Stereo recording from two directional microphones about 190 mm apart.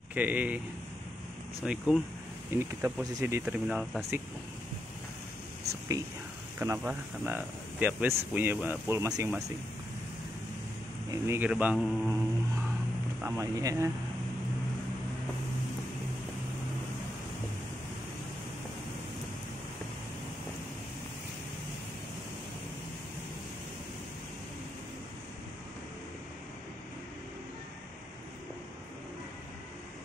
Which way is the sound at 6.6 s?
10° right (ahead or behind).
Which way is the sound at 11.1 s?
10° right (ahead or behind).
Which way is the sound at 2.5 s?
15° right (ahead or behind).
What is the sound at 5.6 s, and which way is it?
Whispering, 15° right (ahead or behind).